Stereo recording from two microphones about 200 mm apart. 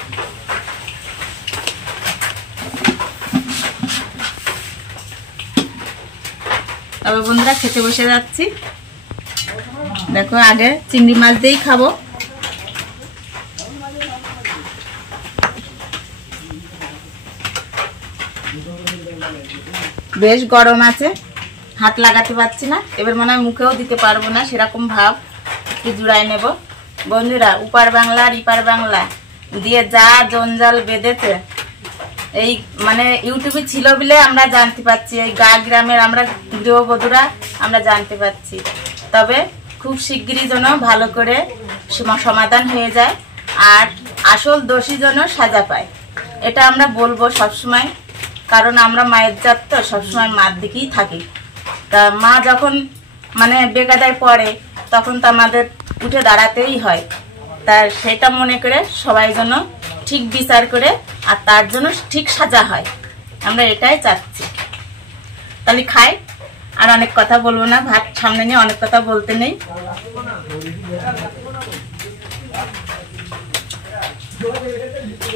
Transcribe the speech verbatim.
তবে বন্ধুরা খেতে বসে যাচ্ছি। দেখো আগে চিংড়ি মাছ দিয়েই খাবো। বেশ গরম আছে, হাত লাগাতে পারছি না, এবার মনে হয় মুখেও দিতে পারবো না, সেরকম ভাব। একটু জুড়াই নেব। বন্ধুরা উপার বাংলা আর ইপার বাংলা দিয়ে যা জঞ্জাল বেঁধেছে, এই মানে ইউটিউবে ছিল বলে আমরা জানতে পারছি, এই গা গ্রামের আমরা গৃহবধূরা আমরা জানতে পারছি। তবে খুব শিগগিরই যেন ভালো করে সমাধান হয়ে যায়, আর আসল দোষী যেন সাজা পায়, এটা আমরা বলবো সবসময়। কারণ আমরা মায়ের জাত তো, সবসময় মার দিকেই থাকি। তা মা যখন মানে বেকায়দায় পড়ে তখন তো আমাদের উঠে দাঁড়াতেই হয়। তার সেটা মনে করে সবাই যেন ঠিক বিচার করে আর তার জন্য ঠিক সাজা হয়, আমরা এটাই চাচ্ছি। তাহলে খাই, আর অনেক কথা বলবো না, ভাত সামনে নিয়ে অনেক কথা বলতে নেই।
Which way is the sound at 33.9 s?
20° right (ahead or behind).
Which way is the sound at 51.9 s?
20° right (ahead or behind).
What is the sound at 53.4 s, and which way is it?
Speech, 20° right (ahead or behind).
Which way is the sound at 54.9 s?
20° right (ahead or behind).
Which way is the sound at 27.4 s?
20° right (ahead or behind).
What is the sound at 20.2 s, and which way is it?
Speech, 20° right (ahead or behind).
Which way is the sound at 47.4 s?
15° right (ahead or behind).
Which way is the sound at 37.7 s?
20° right (ahead or behind).